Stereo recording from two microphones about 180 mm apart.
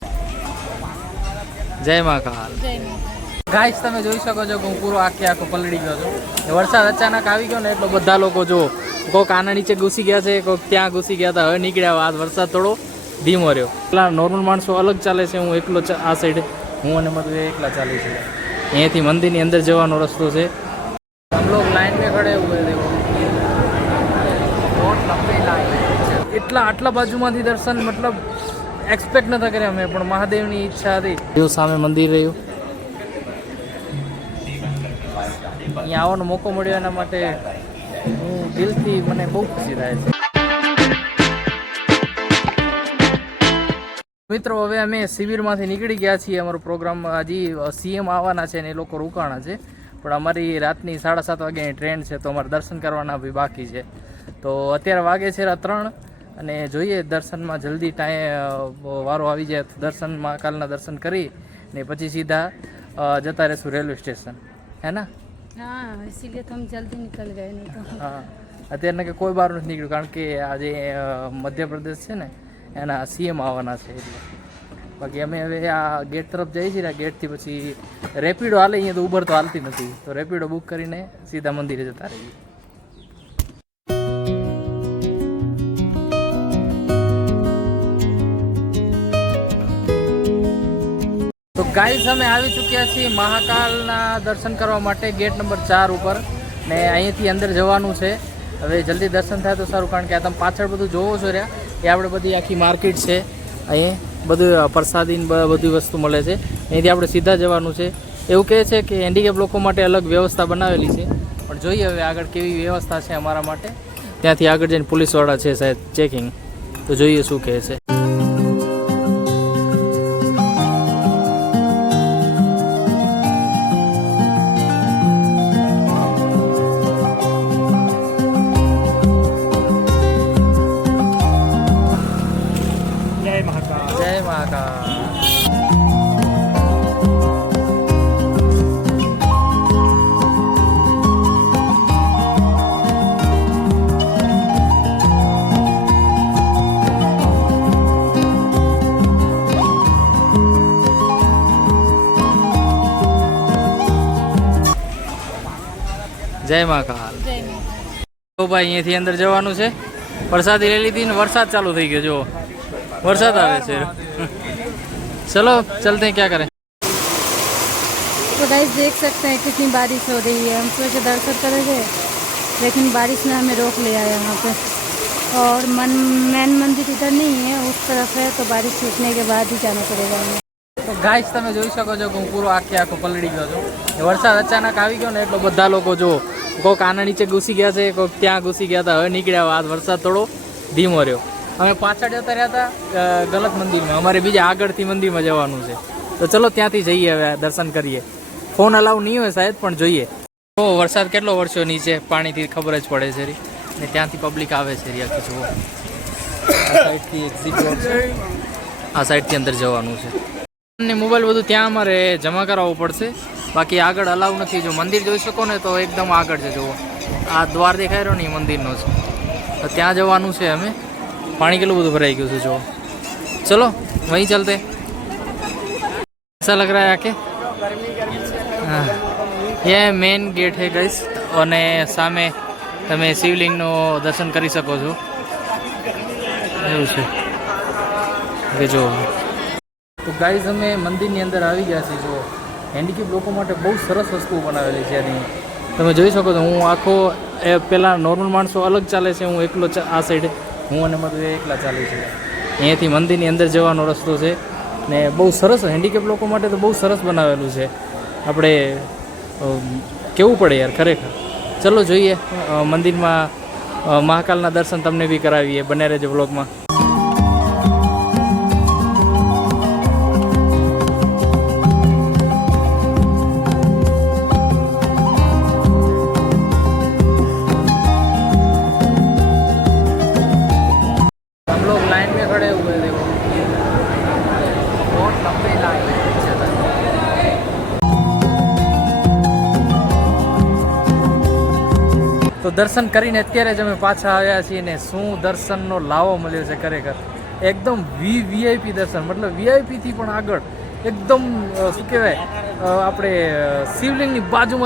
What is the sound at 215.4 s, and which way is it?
Speech, 10° left (ahead or behind).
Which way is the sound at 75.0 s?
10° right (ahead or behind).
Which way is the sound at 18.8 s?
Centre (ahead or behind).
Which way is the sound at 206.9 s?
30° left (ahead or behind).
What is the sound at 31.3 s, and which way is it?
Speech, 20° left (ahead or behind).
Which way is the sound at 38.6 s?
10° right (ahead or behind).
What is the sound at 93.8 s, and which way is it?
Speech, 10° right (ahead or behind).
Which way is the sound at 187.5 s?
10° left (ahead or behind).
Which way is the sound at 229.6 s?
Centre (ahead or behind).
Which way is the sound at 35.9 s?
10° right (ahead or behind).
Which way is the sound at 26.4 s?
10° right (ahead or behind).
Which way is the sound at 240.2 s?
10° right (ahead or behind).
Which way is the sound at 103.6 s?
20° left (ahead or behind).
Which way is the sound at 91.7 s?
10° right (ahead or behind).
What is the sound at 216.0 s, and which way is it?
Speech, 5° right (ahead or behind).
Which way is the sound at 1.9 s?
Centre (ahead or behind).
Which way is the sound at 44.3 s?
10° right (ahead or behind).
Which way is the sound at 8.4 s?
10° left (ahead or behind).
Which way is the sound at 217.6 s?
10° right (ahead or behind).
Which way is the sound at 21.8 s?
5° right (ahead or behind).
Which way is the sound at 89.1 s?
Centre (ahead or behind).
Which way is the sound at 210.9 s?
5° left (ahead or behind).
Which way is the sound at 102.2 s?
35° right (ahead or behind).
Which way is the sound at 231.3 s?
Centre (ahead or behind).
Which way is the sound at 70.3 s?
10° right (ahead or behind).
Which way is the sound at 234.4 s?
5° right (ahead or behind).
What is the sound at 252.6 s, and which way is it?
Speech, centre (ahead or behind).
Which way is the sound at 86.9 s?
Centre (ahead or behind).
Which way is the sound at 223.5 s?
Centre (ahead or behind).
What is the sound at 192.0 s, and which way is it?
Speech, centre (ahead or behind).